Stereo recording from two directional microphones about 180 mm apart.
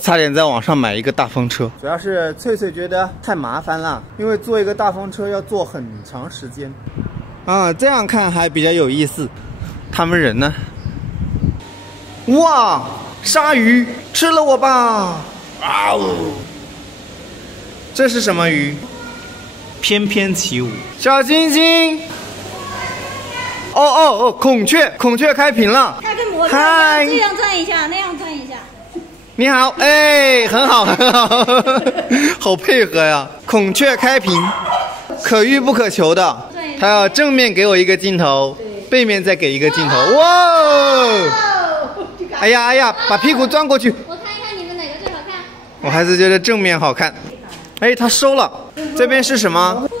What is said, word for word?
差点在网上买一个大风车，主要是翠翠觉得太麻烦了，因为坐一个大风车要坐很长时间。啊，这样看还比较有意思。他们人呢？哇，鲨鱼吃了我吧！啊呜！这是什么鱼？翩翩起舞。小星星。哦哦哦，孔雀，孔雀开屏了。它跟摩托这样转一下，那样转一下。你好，哎，很好很好，好配合呀！孔雀开屏，可遇不可求的。它要正面给我一个镜头，背面再给一个镜头。哇！哎呀哎呀，把屁股转过去。我看一看你们哪个最好看。我还是觉得正面好看。哎，它收了。这边是什么？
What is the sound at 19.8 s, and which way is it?
Speech, centre (ahead or behind).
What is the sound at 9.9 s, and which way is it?
Speech, 5° left (ahead or behind).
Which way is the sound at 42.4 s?
Centre (ahead or behind).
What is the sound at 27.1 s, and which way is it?
A woman's voice, 30° right (ahead or behind).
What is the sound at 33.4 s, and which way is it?
A man's voice, centre (ahead or behind).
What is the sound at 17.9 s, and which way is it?
Speech, centre (ahead or behind).